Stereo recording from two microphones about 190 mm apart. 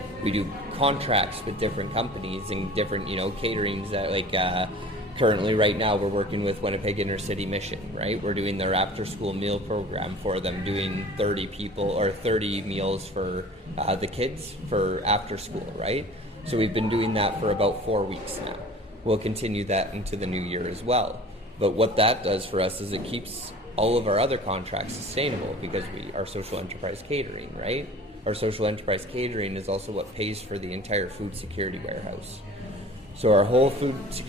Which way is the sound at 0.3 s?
30° right (ahead or behind).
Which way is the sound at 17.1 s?
30° right (ahead or behind).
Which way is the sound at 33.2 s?
30° right (ahead or behind).